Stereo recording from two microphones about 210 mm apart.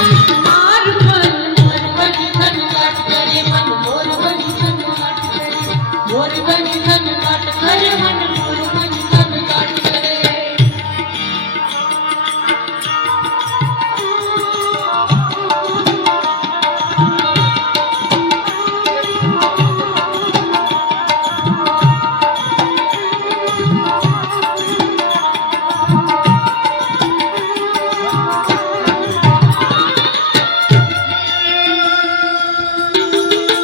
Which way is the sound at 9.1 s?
60° right (ahead or behind).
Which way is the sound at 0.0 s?
65° right (ahead or behind).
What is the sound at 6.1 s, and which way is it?
Music, 60° right (ahead or behind).